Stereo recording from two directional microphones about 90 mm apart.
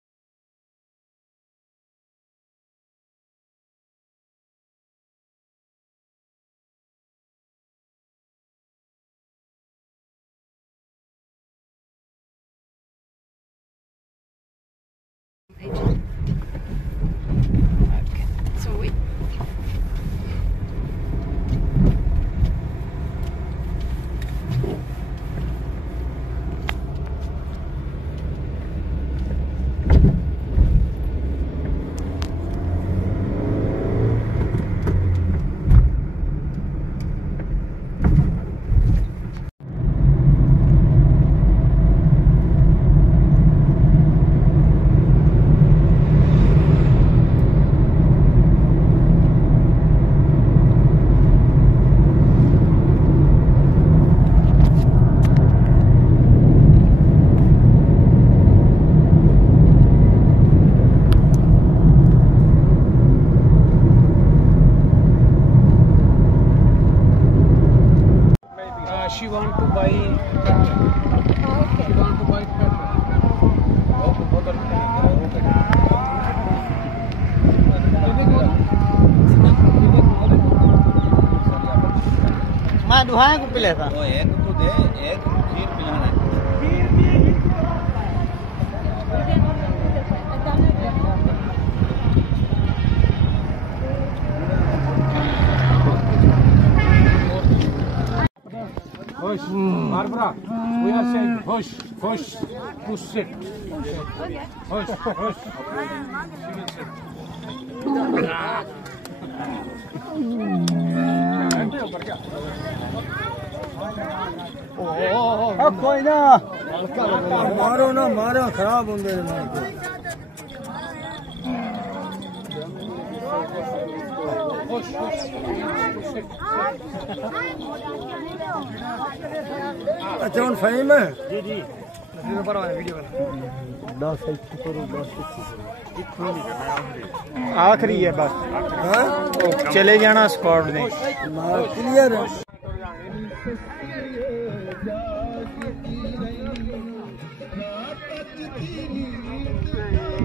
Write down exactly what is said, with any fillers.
Okay, so we she want to buy tractor. Oh, okay. She want to buy tractor. मैं दुहाए को पिले था। वो एक तो दे, एक खीर पिलाना है। Hoş, Barbara, we are saying hoş, hoş, to sit. Hoş, hoş. अब कोई ना मारो ना मारो खराब होंगे होश होश अच्छा उन फहीम है जी जी वीडियो बना वीडियो बना दस एक करो दस एक करो आखिरी है बस हां चले जाना स्क्वाड ने क्लियर है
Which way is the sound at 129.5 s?
10° right (ahead or behind).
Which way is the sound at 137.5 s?
40° right (ahead or behind).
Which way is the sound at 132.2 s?
25° right (ahead or behind).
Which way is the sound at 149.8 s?
35° left (ahead or behind).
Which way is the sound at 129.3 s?
20° right (ahead or behind).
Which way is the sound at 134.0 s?
25° left (ahead or behind).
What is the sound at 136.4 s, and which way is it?
Speech, 25° left (ahead or behind).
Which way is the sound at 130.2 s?
30° right (ahead or behind).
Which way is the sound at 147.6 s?
30° left (ahead or behind).